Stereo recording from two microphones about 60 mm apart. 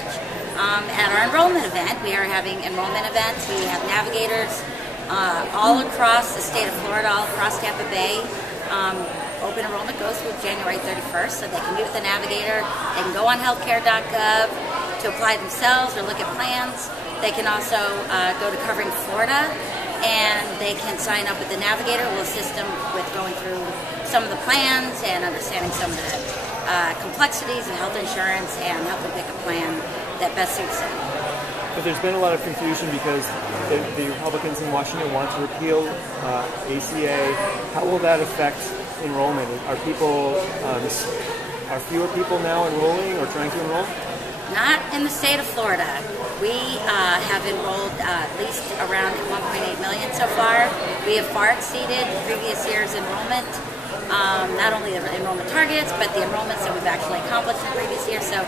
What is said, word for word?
Um, at our enrollment event, we are having enrollment events. We have navigators uh, all across the state of Florida, all across Tampa Bay. Um, open enrollment goes through January thirty-first, so they can meet with the navigator. They can go on healthcare dot gov to apply themselves or look at plans. They can also uh, go to Covering Florida, and they can sign up with the navigator. We'll assist them with going through some of the plans and understanding some of the uh, complexities of health insurance and help them pick a plan that best suits them. But there's been a lot of confusion because the, the Republicans in Washington want to repeal uh, A C A. How will that affect enrollment? Are people, um, are fewer people now enrolling or trying to enroll? Not in the state of Florida. We uh, have enrolled uh, at least around one point eight million so far. We have far exceeded previous year's enrollment. Um, not only the enrollment targets, but the enrollments that we've actually accomplished in the previous year. So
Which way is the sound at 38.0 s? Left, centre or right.
Right.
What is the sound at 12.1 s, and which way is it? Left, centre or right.
A woman's voice, centre.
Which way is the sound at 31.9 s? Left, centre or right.
Right.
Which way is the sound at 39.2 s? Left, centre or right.
Right.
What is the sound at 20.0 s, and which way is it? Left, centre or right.
A woman's voice, centre.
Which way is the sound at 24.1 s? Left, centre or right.
Centre.